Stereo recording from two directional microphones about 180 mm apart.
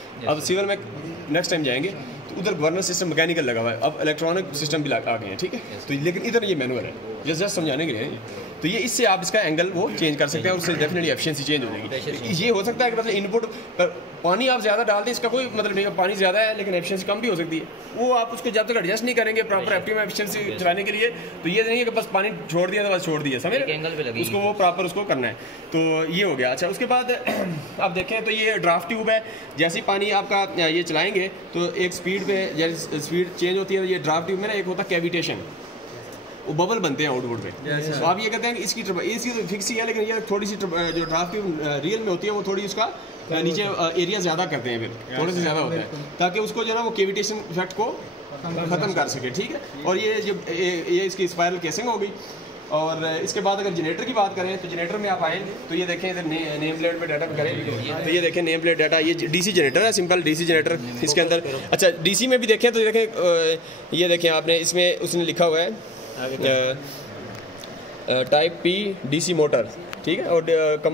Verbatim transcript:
अब सिविल में next time जाएंगे तो उधर गवर्नेंस सिस्टम मैकेनिकल लगा हुआ है, अब इलेक्ट्रॉनिक सिस्टम भी आ गए हैं, ठीक है। तो लेकिन इधर ये मैनुअल है, जस्ट जस्ट समझाने के लिए। तो ये इससे आप इसका एंगल वो चेंज कर सकते हैं और उससे डेफिनेटली एफिशिएंसी चेंज हो जाएगी। ये हो सकता है कि मतलब इनपुट पर पानी आप ज़्यादा डाल दें, इसका कोई मतलब नहीं है, पानी ज़्यादा है लेकिन एफिशिएंसी कम भी हो सकती है। वो आप उसको जब तक एडजस्ट नहीं करेंगे प्रॉपर ऑप्टिमम एफिशिएंसी चलाने के लिए, तो ये नहीं है कि बस पानी छोड़ दिया तो बस छोड़ दिया, समझ रहे, उसको वो प्रॉपर उसको करना है। तो ये हो गया। अच्छा, उसके बाद आप देखें तो ये ड्राफ्ट ट्यूब है, जैसे ही पानी आपका ये चलाएंगे तो एक स्पीड पे जैसे स्पीड चेंज होती है, ये ड्राफ्ट ट्यूब में ना एक होता है कैविटेशन, वो बबल बनते हैं आउटपुट में। तो आप ये कहते हैं कि इसकी इसकी तो फिक्स ही है, लेकिन ये थोड़ी सी जो ड्राफ्ट ट्यूब रियल में होती है वो थोड़ी उसका नीचे एरिया ज़्यादा करते हैं, फिर थोड़े से ज़्यादा होता है, ताकि उसको जो है ना वो कैविटेशन इफेक्ट को ख़त्म कर सके, ठीक है। और ये जब ये इसकी स्पायरल केसिंग हो गई। और इसके बाद अगर जनरेटर की बात करें तो जनरेटर में आप आएंगे तो ये देखें इधर ने, नेम प्लेट पे डाटा करें तो ये देखें नेम प्लेट डाटा, ये डीसी जनरेटर है, सिंपल डीसी जनरेटर इसके अंदर। अच्छा, डीसी में भी देखें तो देखें ये देखें आपने इसमें उसने लिखा हुआ है टाइप पी डीसी मोटर, ठीक है। और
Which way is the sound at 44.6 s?
80° left.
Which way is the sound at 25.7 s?
85° left.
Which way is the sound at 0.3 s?
40° left (ahead or behind).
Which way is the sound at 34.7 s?
40° left (ahead or behind).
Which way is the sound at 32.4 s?
80° left.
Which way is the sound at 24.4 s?
45° left (ahead or behind).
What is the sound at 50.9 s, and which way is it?
Speech, 75° left (ahead or behind).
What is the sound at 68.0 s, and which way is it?
Speech, 40° left (ahead or behind).